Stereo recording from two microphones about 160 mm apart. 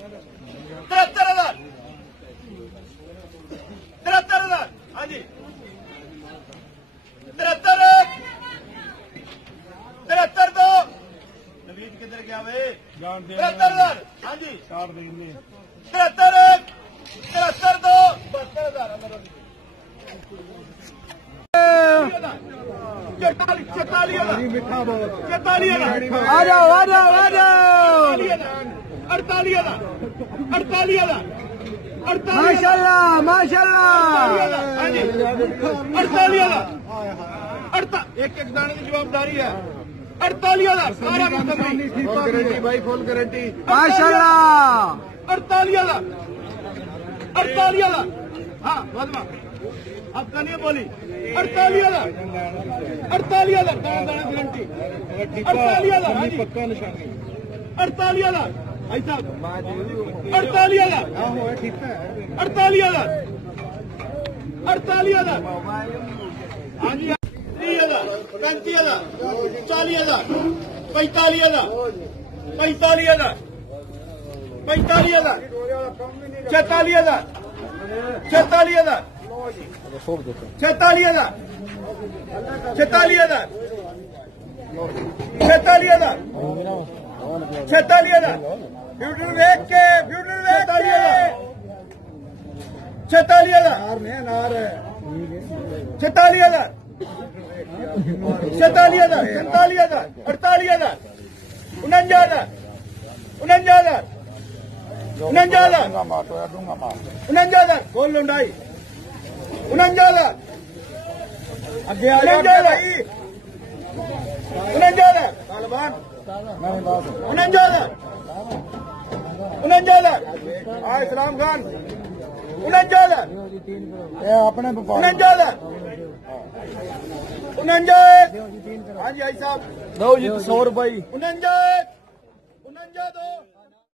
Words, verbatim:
तिहत्तर हजार तिहत्तर हजार हाँ जी तिहत्तर तिहत्तर दो नवीन किधर गया भाई तिहत्तर हजार हाँ जी तिहत्तर तिहत्तर दो बहत्तर हजार चौतालीस चौतालीस चौतालीस आ जाओ आ जाओ आ जाओ अड़तालीस हजार अड़तालीस हजार माशाल्लाह माशाल्लाह हाँ जी अड़तालीस हजार एक एक दाने की जवाबदारी है अड़तालीस हजार सारा गारंटी भाई फुल गारंटी माशाल्लाह अड़तालीस हजार अड़तालीस हजार हाँ फातिमा आप कल बोली अड़तालीस हजार अड़तालीस हजार दाने दाने गारंटी अड़तालीस हजार हाँ जी पक्का निशानी अड़तालीस हजार ऐसा अड़तालीस हजार अड़तालीस हजार अड़तालीस हजार हाँ जी तीस हजार पैंतीस हजार चालीस हजार पैंतालीस हजार पैंतालीस हजार पैंतालीस हजार छतालीस हजार छतालीस हजार छतालीस हजार छतालीस हजार छतालीस हजार छतालीस हजार ब्यूटी देख के ब्यूटी देख छतालीस हजार छतालीस हजार छतालीस हजार सैंतालीस हजार अड़तालीस हजार उनंजा हजार उनंजा हजार उनंजा हजार उनंजा हजार बोल लुंडाई उनंजा हजार उनंजा हजार उनंजा हजार तालिबान उनंजा हजार उनंजा हजार इस्लाम खान उनंजा हजार अपने उनंजा हजार उनंजा हाँ जी आई साहब दो जी सौ रुपये उनंजा उनंजा दो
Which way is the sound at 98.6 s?
15° left (ahead or behind).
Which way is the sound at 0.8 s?
30° left (ahead or behind).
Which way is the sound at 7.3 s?
30° left (ahead or behind).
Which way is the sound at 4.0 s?
20° left (ahead or behind).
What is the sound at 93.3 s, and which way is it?
Speech, 20° left (ahead or behind).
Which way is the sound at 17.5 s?
30° left (ahead or behind).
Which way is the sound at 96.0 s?
20° left (ahead or behind).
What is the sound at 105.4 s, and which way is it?
A man's voice, 10° left (ahead or behind).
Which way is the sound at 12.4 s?
35° left (ahead or behind).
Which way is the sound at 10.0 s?
30° left (ahead or behind).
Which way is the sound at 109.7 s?
20° left (ahead or behind).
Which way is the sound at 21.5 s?
30° left (ahead or behind).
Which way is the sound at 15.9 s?
30° left (ahead or behind).